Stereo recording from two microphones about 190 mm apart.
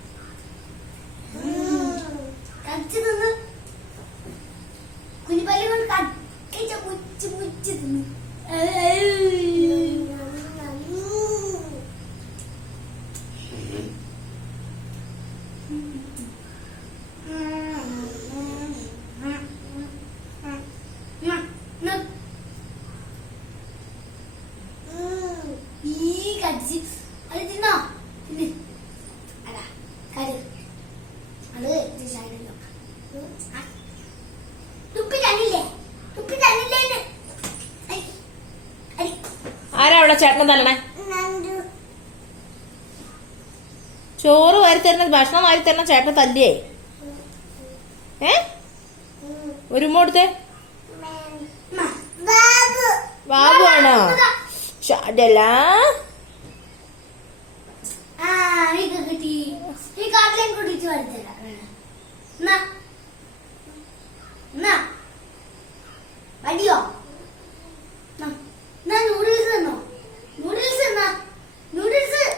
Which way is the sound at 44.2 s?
40° left (ahead or behind).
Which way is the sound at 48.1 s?
40° left (ahead or behind).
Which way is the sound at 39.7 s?
30° left (ahead or behind).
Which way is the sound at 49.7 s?
35° left (ahead or behind).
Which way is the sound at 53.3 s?
40° left (ahead or behind).